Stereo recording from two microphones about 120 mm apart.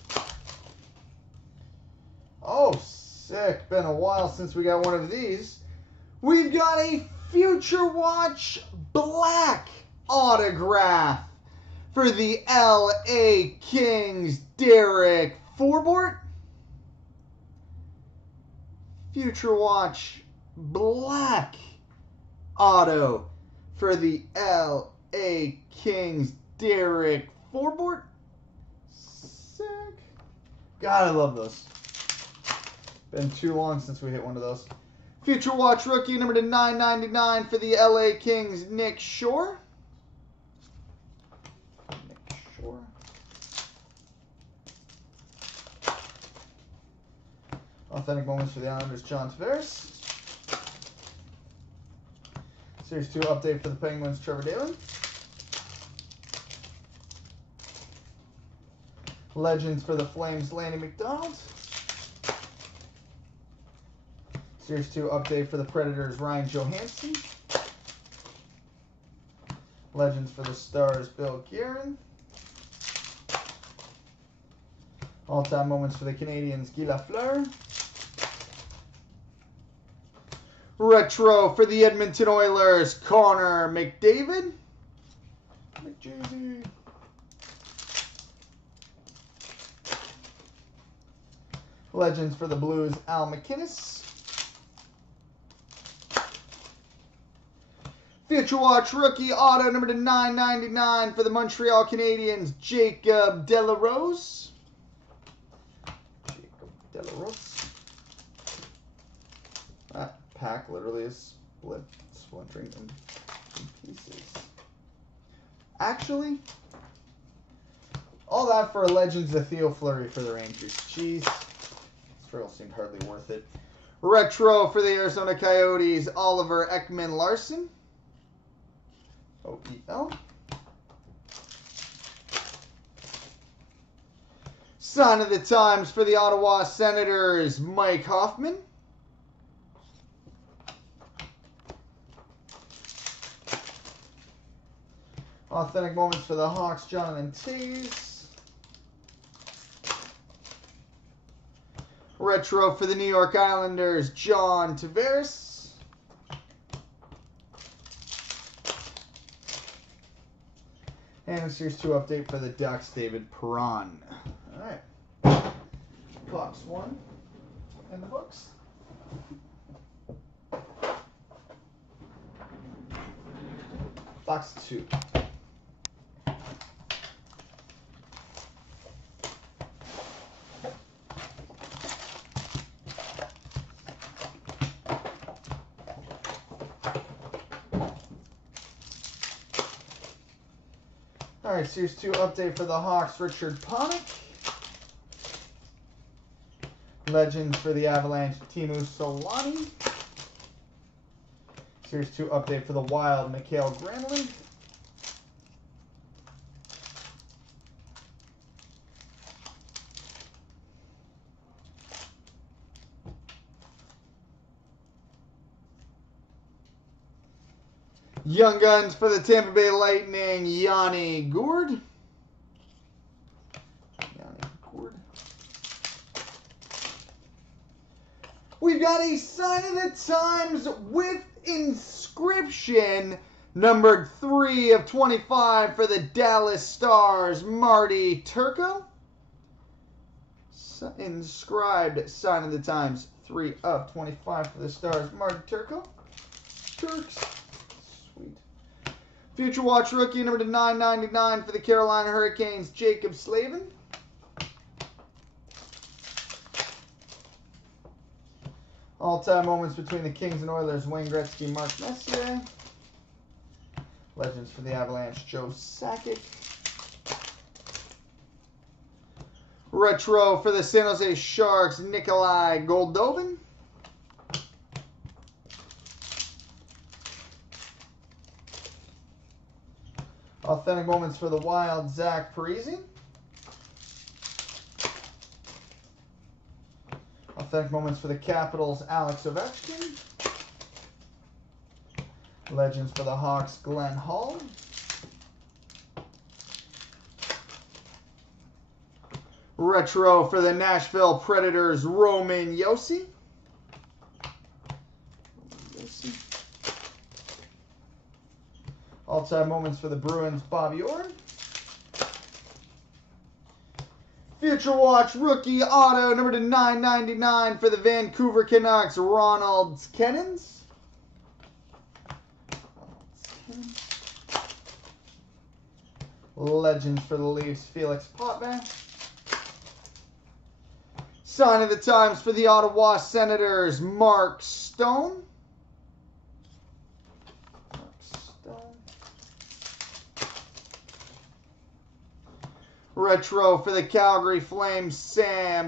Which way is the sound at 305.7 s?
10° left (ahead or behind).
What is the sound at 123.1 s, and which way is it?
Speech, 25° left (ahead or behind).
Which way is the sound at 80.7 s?
30° left (ahead or behind).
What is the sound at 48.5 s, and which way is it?
Speech, 20° left (ahead or behind).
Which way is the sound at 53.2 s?
15° left (ahead or behind).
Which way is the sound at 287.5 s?
20° left (ahead or behind).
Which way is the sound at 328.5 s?
10° left (ahead or behind).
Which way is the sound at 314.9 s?
25° left (ahead or behind).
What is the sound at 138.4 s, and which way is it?
Speech, 30° left (ahead or behind).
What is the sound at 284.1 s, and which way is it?
Crumpling, 10° left (ahead or behind).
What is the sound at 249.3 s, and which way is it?
Speech, 30° left (ahead or behind).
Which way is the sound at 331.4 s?
30° left (ahead or behind).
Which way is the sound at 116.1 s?
25° left (ahead or behind).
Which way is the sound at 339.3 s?
15° left (ahead or behind).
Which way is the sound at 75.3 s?
10° left (ahead or behind).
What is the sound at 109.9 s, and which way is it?
Speech, 25° left (ahead or behind).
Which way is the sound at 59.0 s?
5° left (ahead or behind).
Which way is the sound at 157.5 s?
10° left (ahead or behind).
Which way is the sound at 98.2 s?
25° left (ahead or behind).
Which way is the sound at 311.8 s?
15° left (ahead or behind).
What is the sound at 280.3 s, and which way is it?
Speech, 15° left (ahead or behind).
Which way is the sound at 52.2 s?
5° left (ahead or behind).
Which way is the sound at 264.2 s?
10° left (ahead or behind).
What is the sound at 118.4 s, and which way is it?
Speech, 20° left (ahead or behind).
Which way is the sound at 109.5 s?
10° left (ahead or behind).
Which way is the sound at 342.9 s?
30° left (ahead or behind).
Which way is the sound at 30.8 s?
25° left (ahead or behind).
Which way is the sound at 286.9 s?
10° left (ahead or behind).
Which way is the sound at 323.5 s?
10° left (ahead or behind).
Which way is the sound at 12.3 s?
30° left (ahead or behind).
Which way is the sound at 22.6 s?
30° left (ahead or behind).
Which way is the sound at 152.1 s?
25° left (ahead or behind).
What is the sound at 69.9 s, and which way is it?
Speech, 15° left (ahead or behind).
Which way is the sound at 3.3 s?
25° left (ahead or behind).